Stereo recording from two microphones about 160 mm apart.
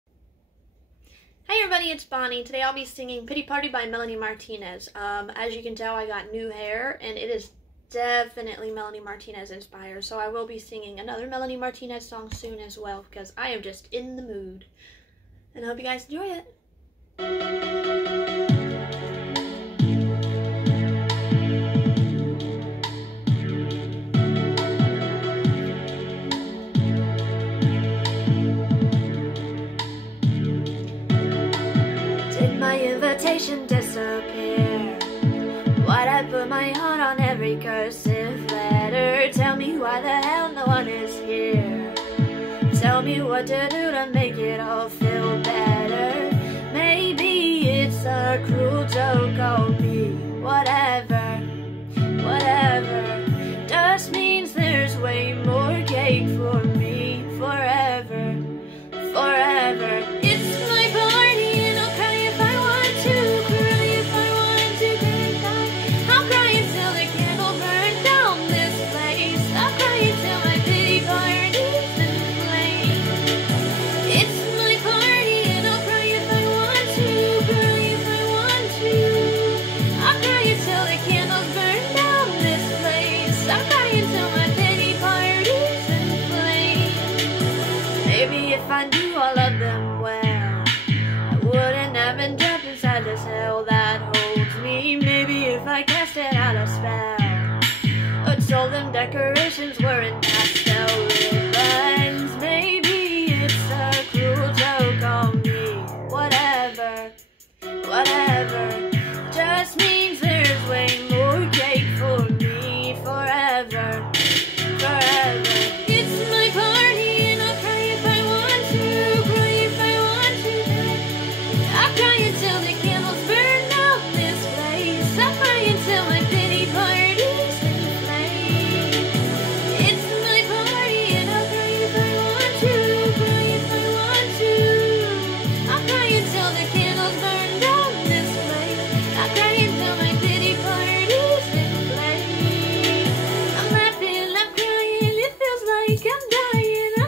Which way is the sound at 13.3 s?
35° left (ahead or behind).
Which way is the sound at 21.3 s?
40° left (ahead or behind).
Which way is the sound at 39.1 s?
10° left (ahead or behind).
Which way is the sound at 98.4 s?
35° left (ahead or behind).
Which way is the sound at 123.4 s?
15° left (ahead or behind).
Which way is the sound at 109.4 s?
40° left (ahead or behind).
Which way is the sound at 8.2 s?
10° left (ahead or behind).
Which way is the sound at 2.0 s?
35° left (ahead or behind).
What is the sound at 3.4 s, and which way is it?
A woman's voice, 10° left (ahead or behind).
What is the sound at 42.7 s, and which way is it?
Music, 35° left (ahead or behind).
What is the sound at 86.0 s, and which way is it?
Music, 35° left (ahead or behind).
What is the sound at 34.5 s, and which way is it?
Music, 35° left (ahead or behind).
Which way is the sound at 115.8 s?
35° left (ahead or behind).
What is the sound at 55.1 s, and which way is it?
Music, 35° left (ahead or behind).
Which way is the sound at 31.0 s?
40° left (ahead or behind).